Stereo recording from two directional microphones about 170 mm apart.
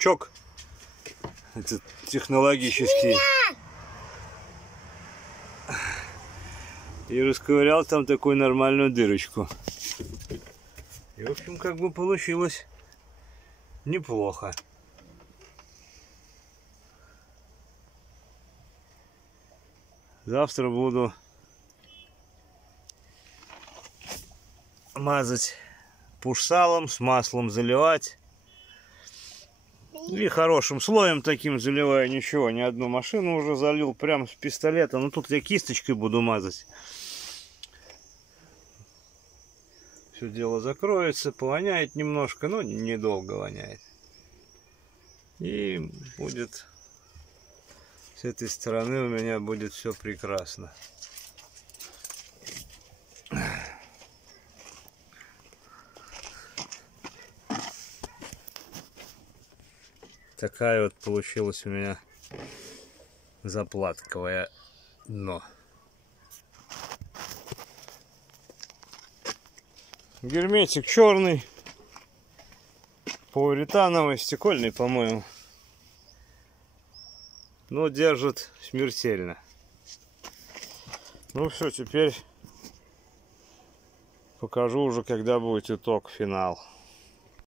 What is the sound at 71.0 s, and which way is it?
Speech, 5° right (ahead or behind).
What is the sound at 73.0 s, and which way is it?
Speech, 5° right (ahead or behind).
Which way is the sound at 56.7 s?
5° left (ahead or behind).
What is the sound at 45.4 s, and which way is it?
Speech, 10° right (ahead or behind).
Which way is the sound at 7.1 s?
Centre (ahead or behind).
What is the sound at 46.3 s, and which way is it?
Speech, centre (ahead or behind).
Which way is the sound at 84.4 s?
Centre (ahead or behind).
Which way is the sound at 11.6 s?
10° right (ahead or behind).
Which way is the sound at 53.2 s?
15° right (ahead or behind).